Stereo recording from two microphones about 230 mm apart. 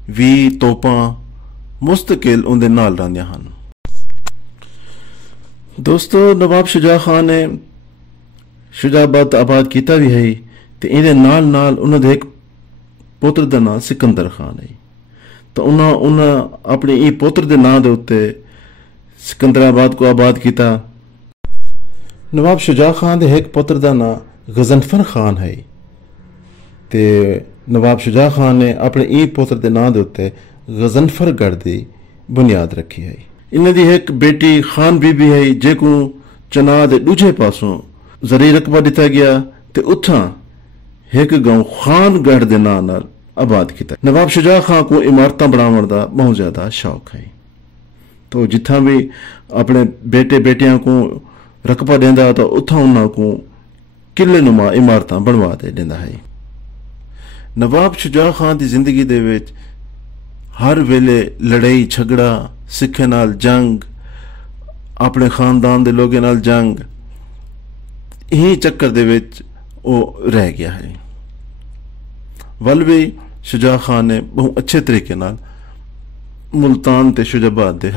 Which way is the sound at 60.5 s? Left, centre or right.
Left.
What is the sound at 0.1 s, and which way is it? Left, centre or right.
A man's voice, left.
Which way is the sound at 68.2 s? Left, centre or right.
Left.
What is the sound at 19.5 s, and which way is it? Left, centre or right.
A man's voice, left.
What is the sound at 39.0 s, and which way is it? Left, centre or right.
A man's voice, left.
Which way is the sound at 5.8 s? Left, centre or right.
Left.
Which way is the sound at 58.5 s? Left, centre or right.
Left.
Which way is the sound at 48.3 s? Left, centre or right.
Left.